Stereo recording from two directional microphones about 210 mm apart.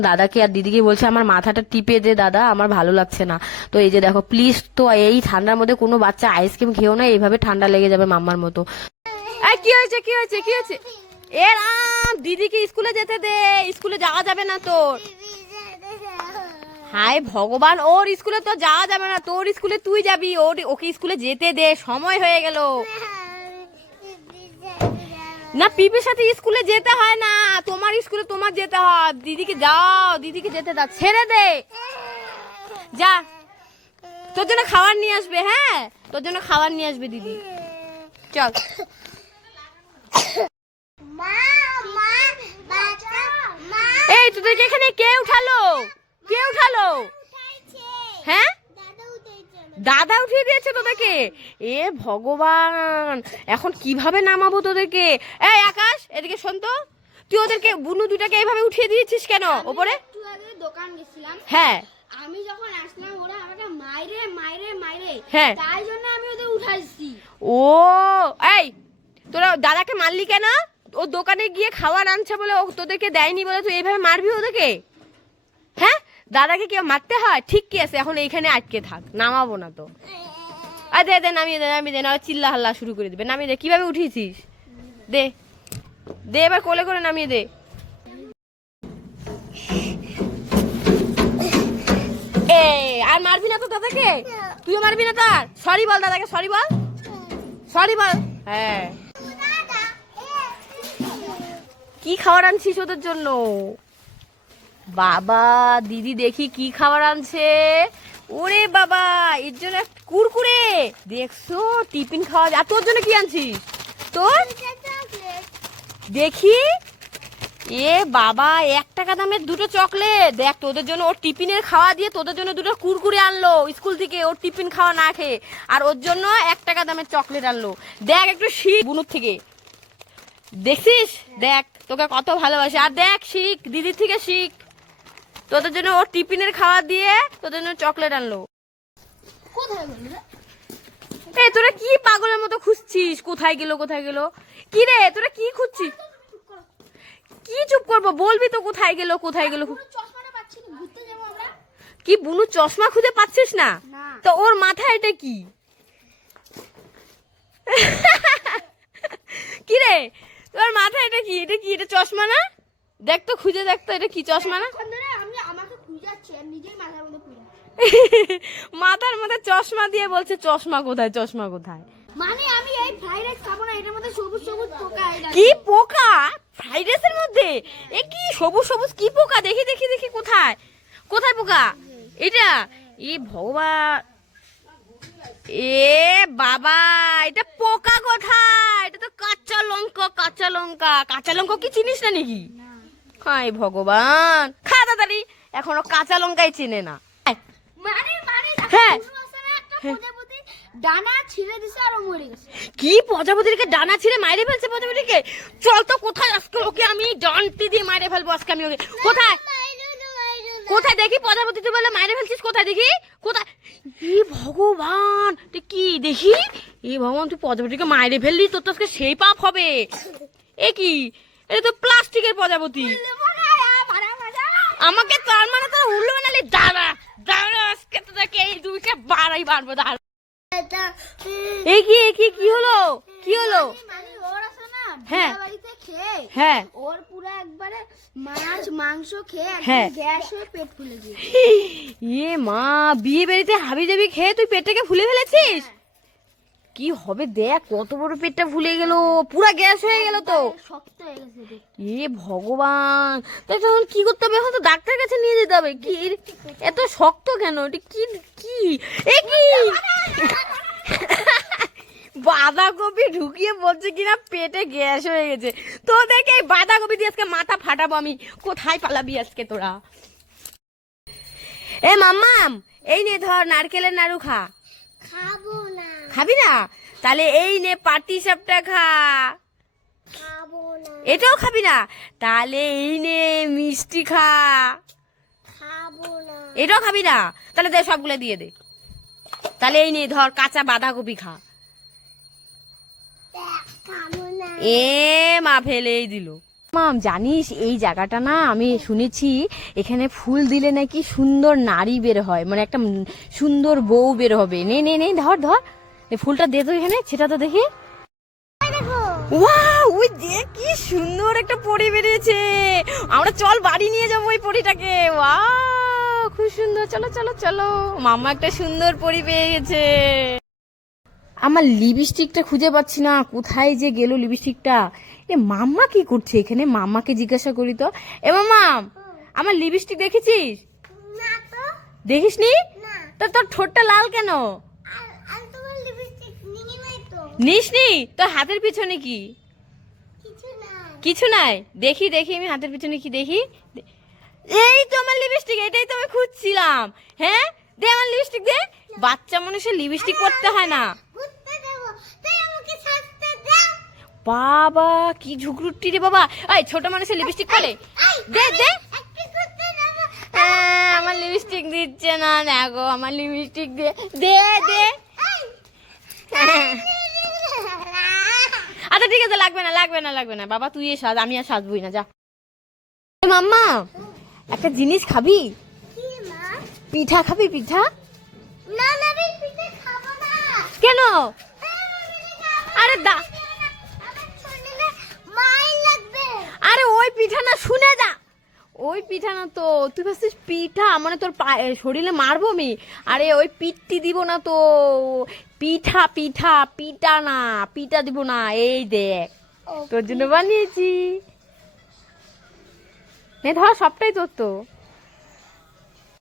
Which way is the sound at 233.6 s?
15° right (ahead or behind).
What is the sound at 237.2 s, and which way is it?
A child's voice, 15° right (ahead or behind).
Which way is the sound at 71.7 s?
Centre (ahead or behind).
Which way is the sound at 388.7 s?
5° right (ahead or behind).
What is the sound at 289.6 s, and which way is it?
Speech, 5° left (ahead or behind).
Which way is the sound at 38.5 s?
20° right (ahead or behind).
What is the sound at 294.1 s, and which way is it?
Child singing, centre (ahead or behind).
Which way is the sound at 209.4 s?
20° right (ahead or behind).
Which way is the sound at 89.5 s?
35° right (ahead or behind).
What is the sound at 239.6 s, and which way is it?
A child's voice, 5° left (ahead or behind).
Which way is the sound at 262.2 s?
Centre (ahead or behind).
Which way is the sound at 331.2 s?
10° right (ahead or behind).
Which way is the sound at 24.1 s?
10° right (ahead or behind).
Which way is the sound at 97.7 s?
15° right (ahead or behind).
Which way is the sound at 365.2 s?
15° right (ahead or behind).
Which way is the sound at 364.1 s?
25° right (ahead or behind).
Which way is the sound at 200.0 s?
20° right (ahead or behind).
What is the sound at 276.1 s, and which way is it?
A woman's voice, 15° left (ahead or behind).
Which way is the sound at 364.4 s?
15° right (ahead or behind).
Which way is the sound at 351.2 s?
20° right (ahead or behind).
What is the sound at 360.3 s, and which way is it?
Child singing, 5° right (ahead or behind).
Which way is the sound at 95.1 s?
5° left (ahead or behind).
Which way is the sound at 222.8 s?
20° right (ahead or behind).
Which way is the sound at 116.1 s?
5° right (ahead or behind).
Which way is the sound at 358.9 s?
25° right (ahead or behind).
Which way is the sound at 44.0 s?
5° left (ahead or behind).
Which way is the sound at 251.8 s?
Centre (ahead or behind).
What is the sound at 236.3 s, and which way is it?
A woman's voice, 5° left (ahead or behind).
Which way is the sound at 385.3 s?
15° right (ahead or behind).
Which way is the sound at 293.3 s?
15° right (ahead or behind).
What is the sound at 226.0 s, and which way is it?
A child's voice, 5° right (ahead or behind).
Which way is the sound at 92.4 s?
30° right (ahead or behind).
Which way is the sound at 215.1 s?
5° right (ahead or behind).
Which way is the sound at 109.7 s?
10° right (ahead or behind).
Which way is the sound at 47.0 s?
25° right (ahead or behind).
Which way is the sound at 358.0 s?
25° right (ahead or behind).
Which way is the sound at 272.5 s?
10° left (ahead or behind).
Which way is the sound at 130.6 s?
5° left (ahead or behind).